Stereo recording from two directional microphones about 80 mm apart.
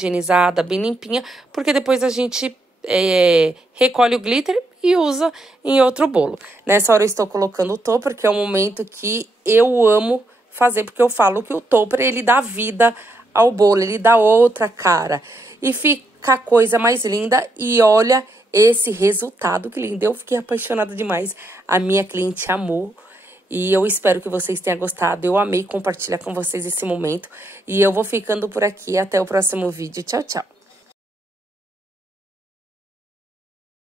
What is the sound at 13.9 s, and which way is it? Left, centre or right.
A woman's voice, right.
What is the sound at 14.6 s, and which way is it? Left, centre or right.
A woman's voice, right.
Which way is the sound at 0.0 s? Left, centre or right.
Centre.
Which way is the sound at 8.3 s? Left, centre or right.
Centre.